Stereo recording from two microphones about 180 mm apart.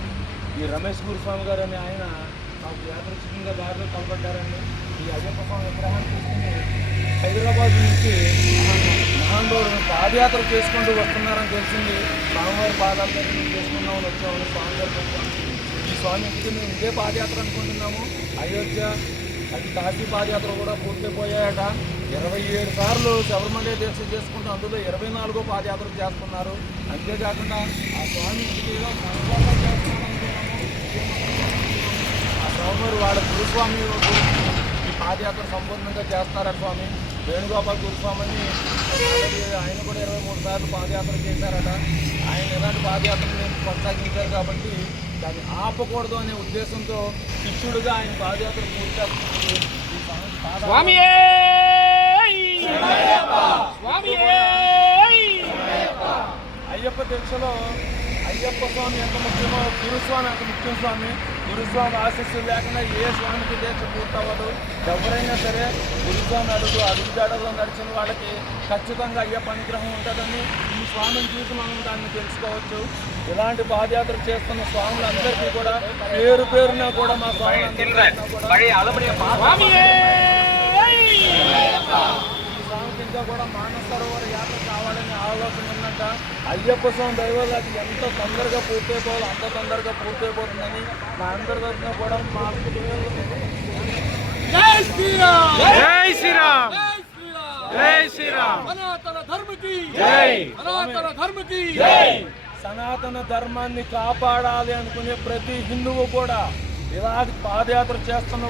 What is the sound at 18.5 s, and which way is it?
Speech, 85° right.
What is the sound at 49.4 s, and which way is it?
Speech, 45° right (ahead or behind).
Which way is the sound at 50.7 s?
25° left (ahead or behind).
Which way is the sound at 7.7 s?
85° right.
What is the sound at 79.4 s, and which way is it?
Vehicle, 25° left (ahead or behind).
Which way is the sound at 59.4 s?
25° right (ahead or behind).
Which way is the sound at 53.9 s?
25° left (ahead or behind).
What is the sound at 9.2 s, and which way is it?
Speech, 30° right (ahead or behind).